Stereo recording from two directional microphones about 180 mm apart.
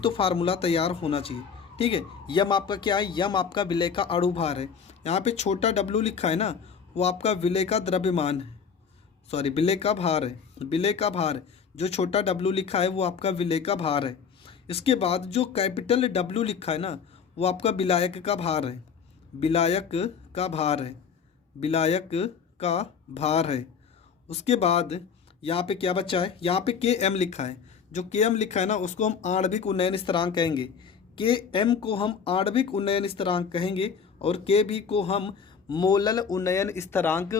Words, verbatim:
तो फार्मूला तैयार होना चाहिए। ठीक है, यम आपका क्या है, यम आपका विलय का अणुभार है। यहाँ पे छोटा डब्लू लिखा है ना, वो आपका विलय का द्रव्यमान है, सॉरी विलय का भार है, विलय का भार। जो छोटा डब्लू लिखा है वो आपका विलय का भार है। इसके बाद जो कैपिटल डब्लू लिखा है ना, वो आपका विलायक का भार है, विलायक का भार है, विलायक का भार है। उसके बाद यहाँ पे क्या बचा है, यहाँ पे के एम लिखा है। जो के एम लिखा है ना, उसको हम आणविक उन्नयन स्थिरांक कहेंगे। के एम को हम आणविक उन्नयन स्थिरांक कहेंगे और के बी को हम मोलल उन्नयन स्थिरांक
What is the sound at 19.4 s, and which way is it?
Speech, 35° left (ahead or behind).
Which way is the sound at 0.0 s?
30° left (ahead or behind).